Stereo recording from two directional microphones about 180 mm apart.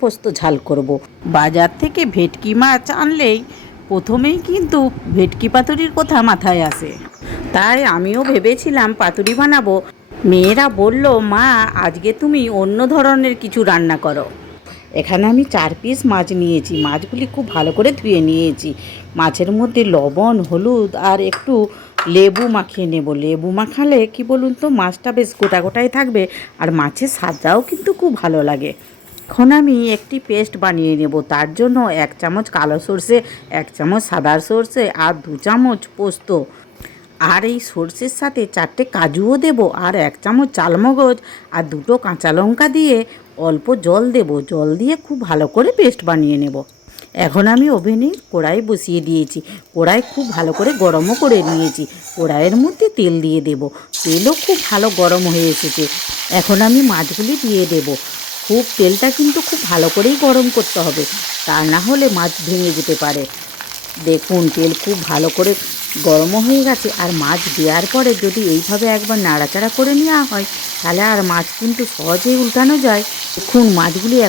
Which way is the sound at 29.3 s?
25° left (ahead or behind).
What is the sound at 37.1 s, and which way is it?
Speech, 30° left (ahead or behind).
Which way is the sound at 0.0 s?
30° left (ahead or behind).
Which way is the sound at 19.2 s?
15° left (ahead or behind).